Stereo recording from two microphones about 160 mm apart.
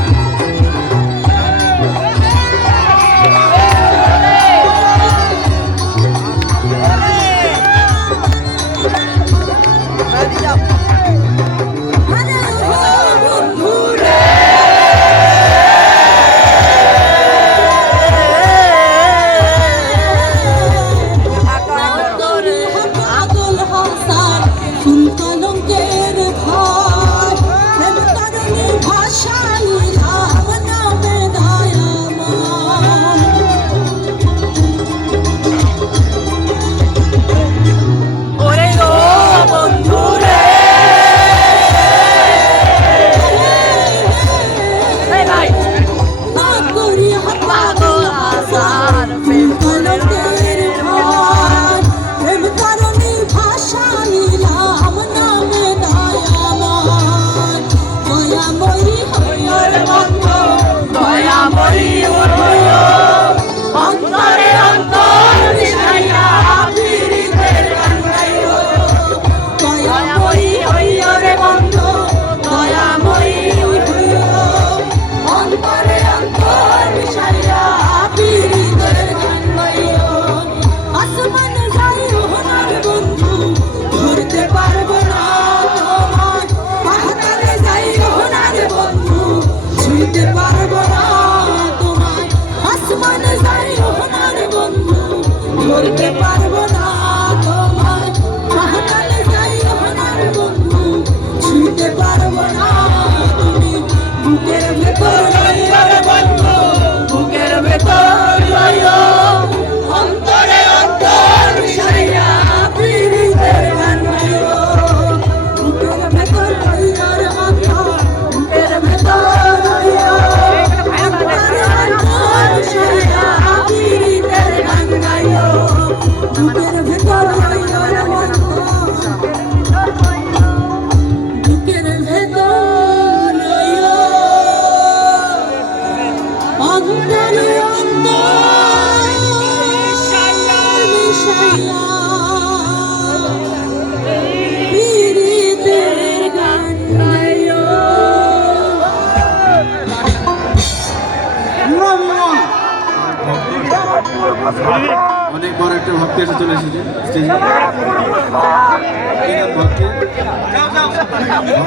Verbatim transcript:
ধরতে পারবো না তোমায়, মহাকালে যাই আমার বন্ধু, ছুঁতে পারবো না তুমি বুকের ভেতর বন্ধু, বুকের ভেতর অন্তরে অন্তর মিশাইয়া পীড়িতের গান গাইও, বুকের ভেতর বুকের ভেতর অন্তরে অন্তর মিশাইয়া পীড়িতের গান গাইও, বুকের ভেতর বুকের ভেতর অন্তরে অন্তর মিশাইয়া পীড়িতের গান গাইও। অনেক বড় একটা ভক্তি এসে চলে এসেছে স্টেজে।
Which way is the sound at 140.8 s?
70° left (ahead or behind).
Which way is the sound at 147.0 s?
80° right.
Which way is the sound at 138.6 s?
90° left.